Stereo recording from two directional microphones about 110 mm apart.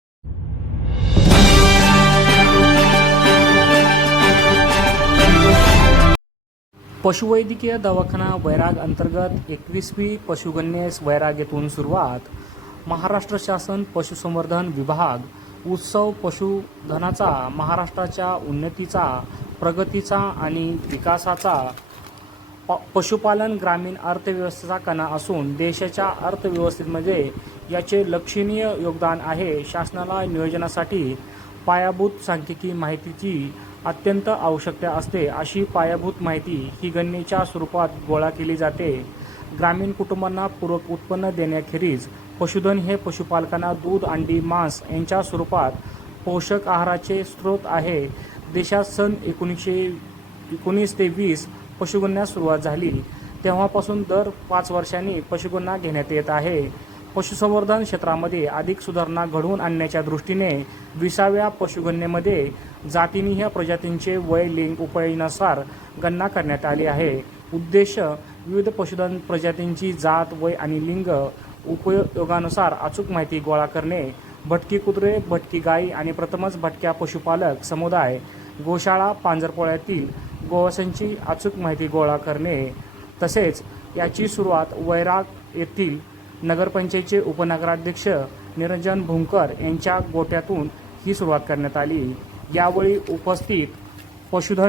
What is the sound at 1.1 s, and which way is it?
Music, centre (ahead or behind).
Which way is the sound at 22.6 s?
25° right (ahead or behind).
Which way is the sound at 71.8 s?
30° right (ahead or behind).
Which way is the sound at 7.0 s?
35° right (ahead or behind).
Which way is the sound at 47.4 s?
25° right (ahead or behind).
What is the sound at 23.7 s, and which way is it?
Speech, 35° right (ahead or behind).